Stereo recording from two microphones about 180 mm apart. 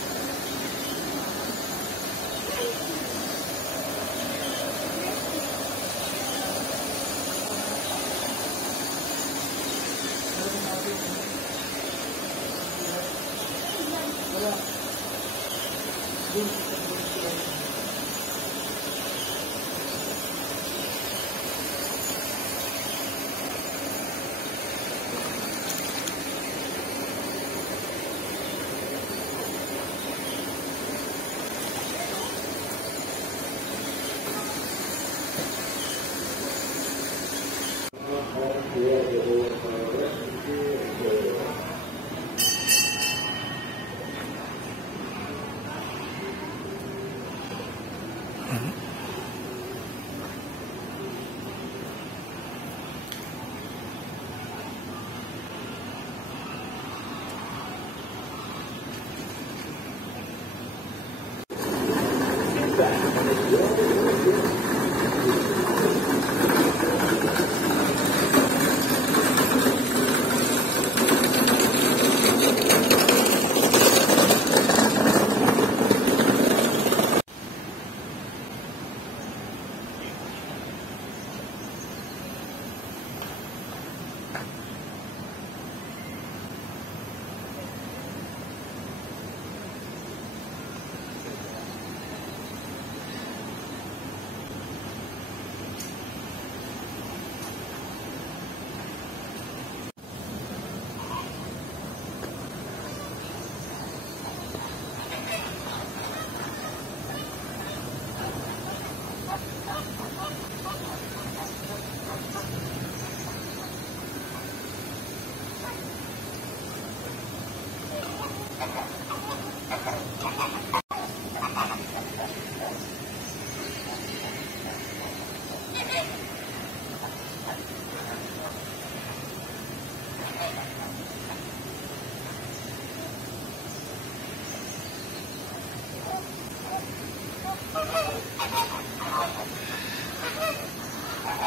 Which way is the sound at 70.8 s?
75° left (ahead or behind).